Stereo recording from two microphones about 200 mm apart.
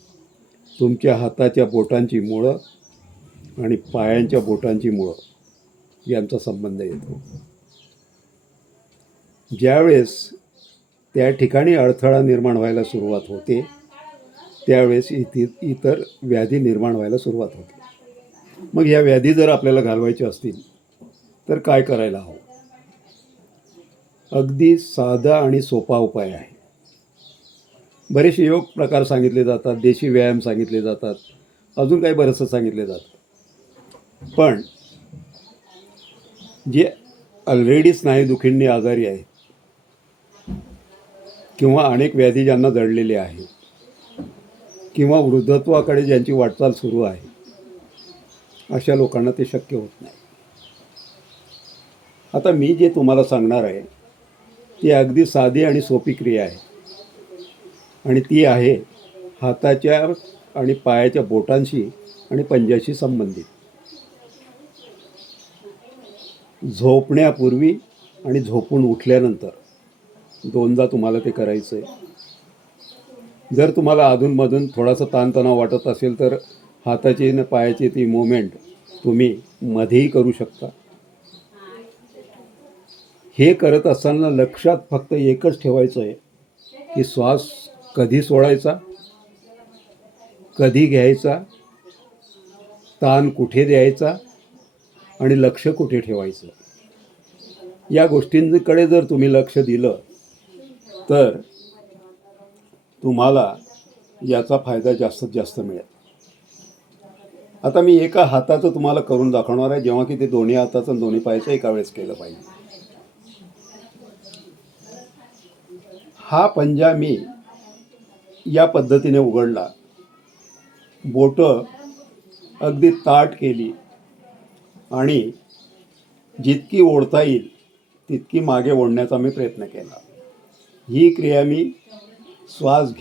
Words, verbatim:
तुमच्या हाताच्या बोटांची मुळं आणि पायांच्या बोटांची मुळं यांचा संबंध येतो. ज्यावेळेस त्या ठिकाणी अडथळा निर्माण व्हायला सुरुवात होते त्यावेळेस इथे इतर व्याधी निर्माण व्हायला सुरुवात होते. मग या व्याधी जर आपल्याला घालवायच्या असतील तर काय करायला हवं? अगदी साधा आणि सोपा उपाय आहे. बरेचसे योग प्रकार सांगितले जातात, देशी व्यायाम सांगितले जातात, अजून काही बरंचसं सांगितले जातं. पण जे ऑलरेडी स्नायूदुखींनी आजारी आहेत किंवा अनेक व्याधी ज्यांना जडलेले आहेत किंवा वृद्धत्वाकडे ज्यांची वाटचाल सुरू आहे अशा लोकांना ते शक्य होत नाही. आता मी जे तुम्हाला सांगणार आहे ती अगदी साधी आणि सोपी क्रिया आहे आणि ती आहे हाताच्या आणि पायाच्या बोटांशी आणि पंजाशी संबंधित. झोपण्यापूर्वी आणि झोपून उठल्यानंतर दोनदा तुम्हाला ते करायचं आहे. जर तुम्हाला अधूनमधून थोडासा ताणतणाव वाटत असेल तर हाताची आणि पायाची ती मुवमेंट तुम्ही मध्येही करू शकता. हे करत असताना लक्षात फक्त एकच ठेवायचं आहे की श्वास कधी सोडायचा, कधी घ्यायचा, ताण कुठे द्यायचा आणि लक्ष कुठे ठेवायचं. या गोष्टींकडे जर तुम्ही लक्ष दिलं तर तुम्हाला याचा फायदा जास्तीत जास्त मिळेल. आता मी एका हाताचं तुम्हाला करून दाखवणार आहे, जेव्हा की ते दोन्ही हाताचं दोन्ही पायाचं एका वेळेस केलं पाहिजे. हा पंजा मी या पद्धतीने उघडला, बोटं अगदी ताट केली आणि जितकी ओढता येईल तितकी मागे ओढण्याचा मी प्रयत्न केला. ही क्रिया मी श्वास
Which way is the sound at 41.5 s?
10° left (ahead or behind).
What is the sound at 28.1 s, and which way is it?
Speech, 5° left (ahead or behind).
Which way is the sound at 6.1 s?
5° left (ahead or behind).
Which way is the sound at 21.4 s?
10° left (ahead or behind).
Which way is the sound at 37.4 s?
5° left (ahead or behind).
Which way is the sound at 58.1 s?
5° left (ahead or behind).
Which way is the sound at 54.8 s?
5° left (ahead or behind).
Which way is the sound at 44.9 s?
10° left (ahead or behind).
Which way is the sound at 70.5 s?
5° left (ahead or behind).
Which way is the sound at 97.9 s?
5° left (ahead or behind).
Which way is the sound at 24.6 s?
10° left (ahead or behind).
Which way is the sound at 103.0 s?
5° left (ahead or behind).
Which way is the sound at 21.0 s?
35° left (ahead or behind).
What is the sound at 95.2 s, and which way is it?
Speech, 10° left (ahead or behind).